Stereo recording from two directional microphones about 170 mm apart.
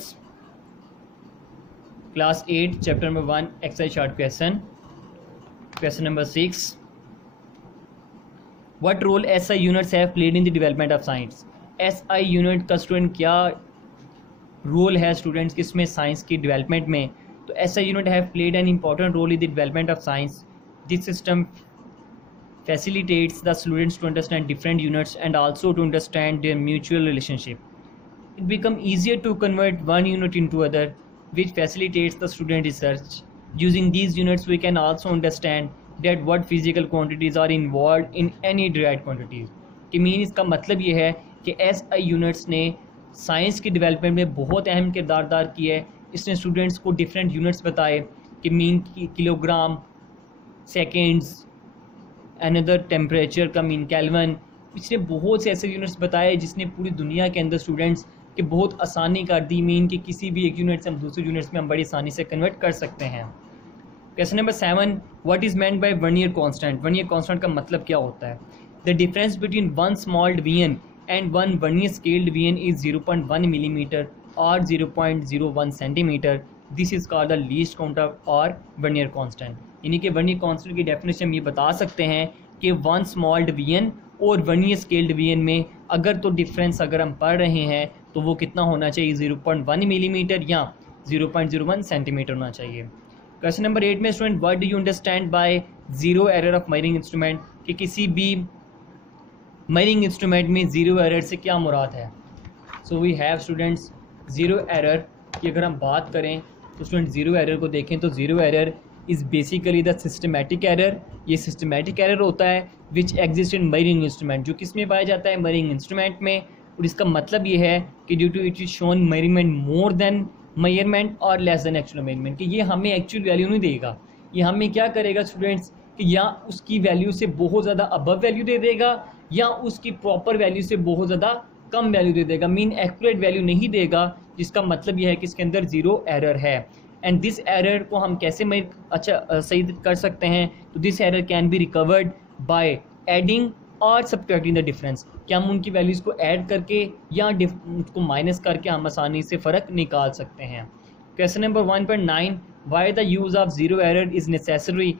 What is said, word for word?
Class eight, chapter number one, exercise short question. Question number six. What role S I units have played in the development of science? S I unit का student क्या role है students किसमें science की development में? तो S I unit have played an important role in the development of science. This system facilitates the students to understand different units and also to understand their mutual relationship. It becomes easier to convert one unit into other, which facilitates the student research. Using these units, we can also understand that what physical quantities are involved in any derived quantities. कि mean इसका मतलब ये है कि S I units ने science की development में बहुत अहम किरदार अदा किया है. इसने स्टूडेंट्स को डिफरेंट यूनिट्स बताए कि mean kilogram, seconds, another temperature का मीन केल्विन. इसने बहुत से ऐसे यूनिट्स बताए जिसने पूरी दुनिया के अंदर स्टूडेंट्स कि बहुत आसानी कर दी. मीन कि किसी भी एक यूनिट से हम दूसरे यूनिट्स में हम बड़ी आसानी से कन्वर्ट कर सकते हैं. Question number seven. What is meant by one year constant? One year constant का मतलब क्या होता है? The difference between one small division and one one year scale division is zero point one millimetre और zero point zero one centimetre. This is called the least count और one year constant. यानी कि one year constant की definition हम ये बता सकते हैं कि वन स्मॉल डिवीजन और वन ईयर स्केल डिवीजन में अगर तो डिफरेंस अगर हम पढ़ रहे हैं तो वो कितना होना चाहिए? ज़ीरो पॉइंट वन मिलीमीटर या zero point zero one centimetre होना चाहिए. क्वेश्चन नंबर एट में student what do you understand by zero error of measuring instrument? कि किसी भी मेजरिंग इंस्ट्रूमेंट में ज़ीरो एरर से क्या मुराद है? So we have students zero error की अगर हम बात करें तो स्टूडेंट ज़ीरो एरर को देखें तो zero error is basically the systematic error. ये सिस्टमेटिक एरर होता है which exist in measuring instrument, जो किस में पाया जाता है? मेजरिंग इंस्ट्रूमेंट में. और इसका मतलब ये है कि due to it is shown measurement more than measurement और लेस देन एक्चुअल मेजरमेंट, कि ये हमें एक्चुअल वैल्यू नहीं देगा. ये हमें क्या करेगा स्टूडेंट्स कि या उसकी वैल्यू से बहुत ज़्यादा अबव वैल्यू दे देगा या उसकी प्रॉपर वैल्यू से बहुत ज़्यादा कम वैल्यू दे देगा. मीन एक्यूरेट वैल्यू नहीं देगा, जिसका मतलब यह है कि इसके अंदर ज़ीरो एरर है. एंड दिस एरर को हम कैसे में अच्छा सही कर सकते हैं? तो this error can be recovered by adding और सबट्रैक्टिंग द डिफरेंस. कि हम उनकी वैल्यूज़ को ऐड करके या उसको माइनस करके हम आसानी से फ़र्क निकाल सकते हैं. Question number one point nine. Why the use of zero error is necessary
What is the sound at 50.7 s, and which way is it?
Speech, 50° left (ahead or behind).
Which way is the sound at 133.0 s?
45° left (ahead or behind).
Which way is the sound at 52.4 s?
45° left (ahead or behind).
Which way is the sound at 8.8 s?
55° left (ahead or behind).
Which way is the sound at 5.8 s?
50° left (ahead or behind).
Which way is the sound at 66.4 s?
55° left (ahead or behind).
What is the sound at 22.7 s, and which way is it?
Speech, 50° left (ahead or behind).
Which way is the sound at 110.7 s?
45° left (ahead or behind).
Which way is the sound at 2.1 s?
50° left (ahead or behind).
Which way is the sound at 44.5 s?
50° left (ahead or behind).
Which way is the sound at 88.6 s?
50° left (ahead or behind).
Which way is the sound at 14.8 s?
55° left (ahead or behind).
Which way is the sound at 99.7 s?
55° left (ahead or behind).